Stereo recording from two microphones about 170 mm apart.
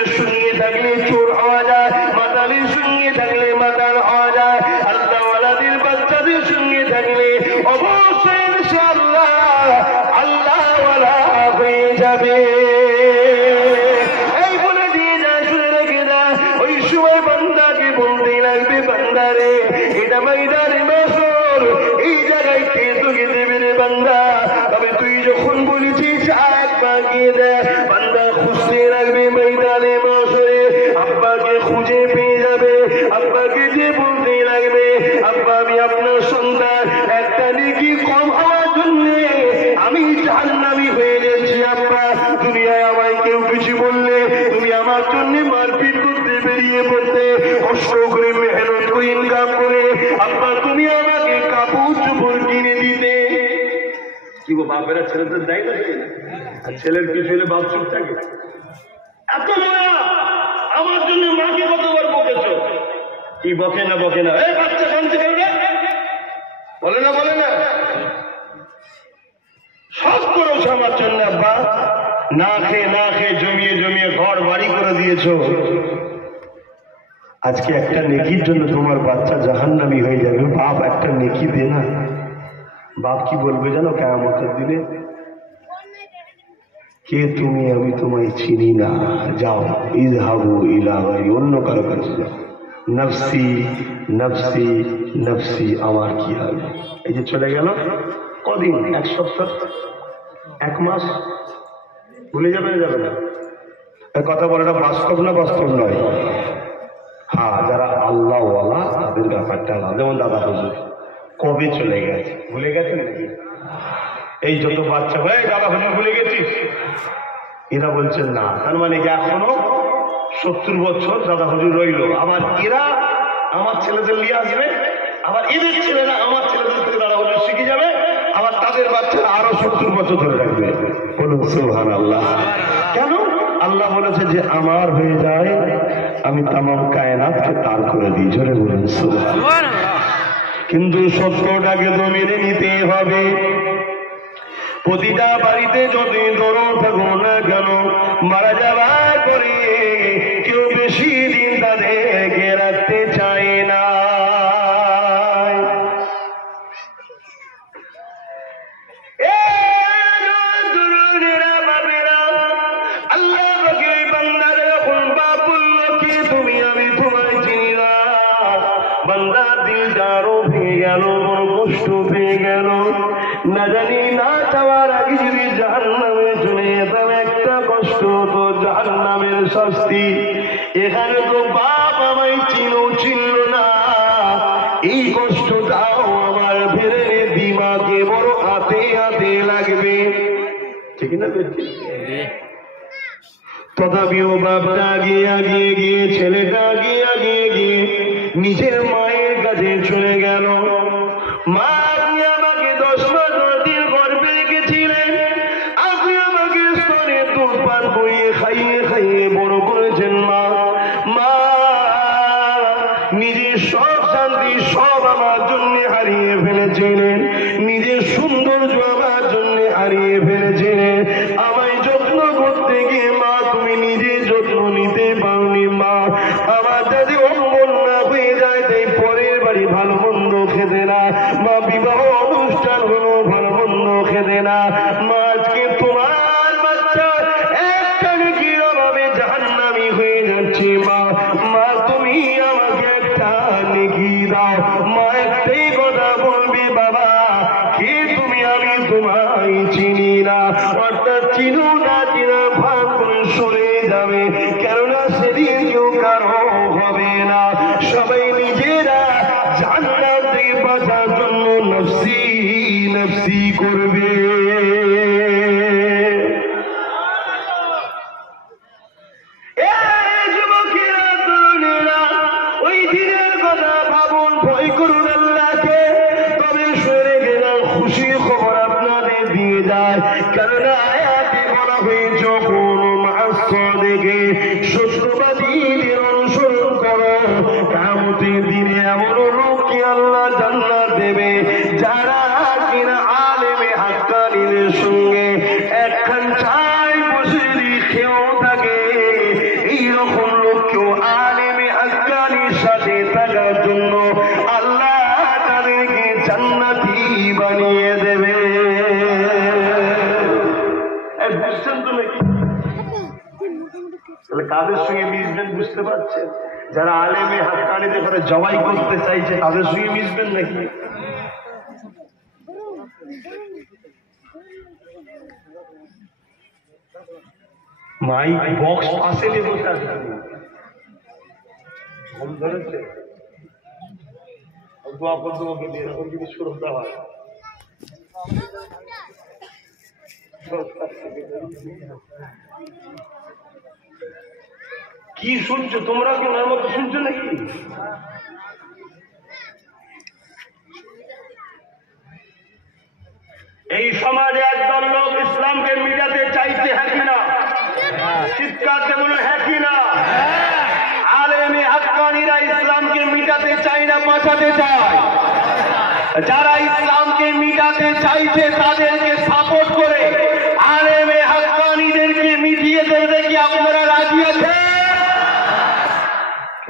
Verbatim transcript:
সঙ্গে থাকলে চোর হওয়া যায়, মাতালের সঙ্গে থাকলে মাতাল হওয়া যায়, আল্লাহ ওয়ালাদের বাচ্চাদের সঙ্গে থাকলে অবশ্যই ইনশাআল্লাহ আল্লাহ ওয়ালা হয়ে যাবে। এই বলে দিয়ে যায়, শুনে রেখে যায়। ওই সময় বান্দাকে বলতে লাগবে, বান্দারে এটা ময়দানে মাশর, এই জায়গায় কে তোকে দেবে রে বান্দা? তবে তুই যখন বলেছিস একবার গিয়ে দেয়, বান্দা খুঁজতে রাখবে ময়দানে মাশরে, আব্বাকে খুঁজে পেয়ে যাবে। আব্বাকে যে বলতে লাগবে, আব্বা আমি আপনার সন্তান, একটা নেকি কম হওয়ার জন্য আমি জাহান্নামী হয়ে যাচ্ছি। আব্বা দুনিয়ায় আমায় কেউ কিছু বললে তুমি আমার জন্য মারপিট করতে বেরিয়ে পড়তে, কষ্ট করে মেহনত করে ইনকাম করে আব্বা তুমি আমাকে কাপড় চোপড় কিনে দিতে। কি গো বাপেরা ছেলেদের দেয় না? আর ছেলের কিছু হলে বাপ চুপ থাকে। এত আমার জন্য মাকে কতবার বকেছ? কি বকে না বকে না? এই বাচ্চা কাঁদছে কেন রে? বলে না বলে না? সব করেছ আমার জন্য আব্বা, না খেয়ে না খেয়ে জমিয়ে জমিয়ে ঘর বাড়ি করে দিয়েছ। আজকে একটা নেকির জন্য তোমার বাচ্চা জাহান্নামী হয়ে যাবে। বাপ একটা নেকি দে না। বাপ কি বলবে জানো কিয়ামতের দিনে? কে তুমি? আমি তোমায় চিনি না, যাও ইযহাবু ইলা গায়রি, অন্য কারো কাছে যাও। নফসি নফসি নফসি, আমার কি হবে? এই যে চলে গেল কদিন, এক সপ্তাহ, এক মাস, ভুলে যাবে না যাবে না? কথা বলাটা বাস্তব না বাস্তব নয়? হ্যাঁ, যারা আল্লাহ ওয়ালা তাদের ব্যাপারটা আলাদা। যেমন দাদা হুজুর কবে চলে গেছে, ভুলে গেছে নাকি? এই যত বাচ্চা ভাই দাদা হুজুর ভুলে গেছিস, এরা বলছেন না, তার মানে এখনো সত্তর বছর দাদা হুজুর রইল। আবার এরা আমার ছেলেদের নিয়ে আসবে, আবার এদের ছেলেরা আমার ছেলেদের থেকে দাদা হুজুর শিখে যাবে, আবার তাদের বাচ্চারা আরো সত্তর বছর ধরে রাখবে। বলুন সুবহানাল্লাহ। কেন? আল্লাহ বলেছে যে আমার হয়ে যায়, আমি তামাম কায়নাতকে তার করে দিই। জোরে বলুন সুবহানাল্লাহ। কিন্তু সত্যটাকে তো মেনে নিতে হবে। প্রতিটা বাড়িতে যদি দরদ থাকো না কেন, মারা যাওয়ার পরে কেউ বেশি দিন তাদেরকে রাখতে চায় না। না জানি না চাওয়ার আগে যদি জাহান্নামে চলে যেতাম, একটা কষ্ট তো জাহান্নামের শাস্তি। এখানে তো বাপ আমায় চিনো ছিল না, এই কষ্টটাও আমার ভেরে দিমাগে বড় হাতে হাতে লাগবে। ঠিক না? তথাপিও বাপটা আগিয়ে আগিয়ে গিয়ে ছেলেটা আগিয়ে আগিয়ে গিয়ে নিজের মায়ের কাছে চলে গেল। মা, আপনি আমাকে দশ মাস দশ দিন গর্ভে রেখেছিলেন, আপনি আমাকে স্তনে দুধ পান করিয়ে খাইয়ে খাইয়ে বড় করেছেন মা। মা, নিজের সব শান্তি সব আমার জন্য হারিয়ে ফেলেছিলেন, নিজের সৌন্দর্য আমার জন্য হারিয়ে ফেলেছিলেন। আমায় যত্ন করতে গিয়ে মা তুমি নিজে যত্ন নিতে পারোনি মা। আমার যদি অম্বল না হয়ে যায় তাই পরের বাড়ি ভালো মন্দ খেতে না মা, বিবাহ অনুষ্ঠান হলো ভালো মন্দ খেতে না মা। আজকে তোমার বাচ্চা একটা নেকির অভাবে জাহান্নামী হয়ে যাচ্ছে মা। মা, তুমি আমাকে একটা নেকি দাও মা। একটাই কথা বলবি বাবা, কি তুমি আমি তোমায় চিনি না, অর্থাৎ চিনো না চিনা ভাগ করে সরে যাবে, কেননা সেদিন কেউ কারো হবে না। সবাই নিজেরা জান্নাত থেকে বাঁচার জন্য নফসি নফসি করবে। ওই দিনের কথা ভাবুন, ভয় করুন আল্লাহকে। তবে সরে গেলাম খুশি খবর আপনাদের দিয়ে যায়, কেননা আয়াতে বলা হয়েছে দেখে সত্যবাদীদের অনুসরণ করো। কিয়ামতের দিনে এমন লোককে আল্লাহ জান্নাত দেবে যারা কিনা আলেমে হাক্কানীদের সঙ্গে একখান চায় বসে খেয়েও থাকে। এইরকম লোককেও আলেমে হাক্কানীর সাথে থাকার জন্য আল্লাহ তাদেরকে জান্নাতি বানিয়ে দেবে। বুঝছেন তো নাকি? তাহলে কাদের সঙ্গে মিশবেন বুঝতে পারছেন? যারা আলেমে হাক্কানীতে করে জবাই করতে চাইছে তাদের সঙ্গে মিশবেন নাকি? মাইক বক্স পাশে নিয়ে বসে আছে, ধরেছে দোয়া করে তোমাকে দিয়ে এরকম যদি শ্রদ্ধা হয়। কি শুনছো তোমরা? কি ওনার মতো শুনছো নাকি? এই সমাজে একদল লোক ইসলামকে মিটাতে চাইছে, হ্যাঁ কিনা? চিৎকারতে বলুন হ্যাঁ কিনা? আলেমে হাক্কানীরা ইসলামকে মিটাতে চায় না, বাঁচাতে চায়। যারা ইসলামকে মিটাতে চাইছে তাদেরকে সাপোর্ট করে আলেমে হাক্কানীদেরকে মিটিয়ে দেবে কি আপনারা রাজি আছেন?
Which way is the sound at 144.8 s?
50° right (ahead or behind).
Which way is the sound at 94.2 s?
40° right (ahead or behind).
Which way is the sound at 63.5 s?
50° right (ahead or behind).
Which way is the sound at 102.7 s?
45° right (ahead or behind).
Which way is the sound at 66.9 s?
45° right (ahead or behind).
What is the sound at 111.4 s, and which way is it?
A man's voice, 40° right (ahead or behind).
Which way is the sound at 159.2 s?
40° right (ahead or behind).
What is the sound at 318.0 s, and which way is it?
A man's voice, 45° right (ahead or behind).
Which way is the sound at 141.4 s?
50° right (ahead or behind).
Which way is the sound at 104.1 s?
45° right (ahead or behind).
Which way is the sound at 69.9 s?
45° right (ahead or behind).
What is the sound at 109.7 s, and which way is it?
A man's voice, 45° right (ahead or behind).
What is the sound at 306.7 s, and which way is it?
Music, 25° right (ahead or behind).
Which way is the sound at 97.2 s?
35° right (ahead or behind).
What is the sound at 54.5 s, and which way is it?
A man's voice, 45° right (ahead or behind).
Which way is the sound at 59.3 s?
55° right (ahead or behind).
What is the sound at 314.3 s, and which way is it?
A man's voice, 30° right (ahead or behind).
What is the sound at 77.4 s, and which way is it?
A man's voice, 40° right (ahead or behind).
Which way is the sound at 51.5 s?
25° right (ahead or behind).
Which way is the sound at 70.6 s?
45° right (ahead or behind).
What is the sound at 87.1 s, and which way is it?
A man's voice, 40° right (ahead or behind).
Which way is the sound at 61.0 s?
55° right (ahead or behind).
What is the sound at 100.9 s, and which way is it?
A man's voice, 40° right (ahead or behind).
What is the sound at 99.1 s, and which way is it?
A man's voice, 40° right (ahead or behind).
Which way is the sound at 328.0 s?
65° right (ahead or behind).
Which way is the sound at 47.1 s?
20° right (ahead or behind).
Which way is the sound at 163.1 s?
40° right (ahead or behind).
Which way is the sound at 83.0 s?
40° right (ahead or behind).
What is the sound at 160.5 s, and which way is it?
Music, 40° right (ahead or behind).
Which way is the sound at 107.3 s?
40° right (ahead or behind).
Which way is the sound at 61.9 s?
45° right (ahead or behind).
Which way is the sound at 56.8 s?
35° right (ahead or behind).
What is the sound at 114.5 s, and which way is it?
A man's voice, 40° right (ahead or behind).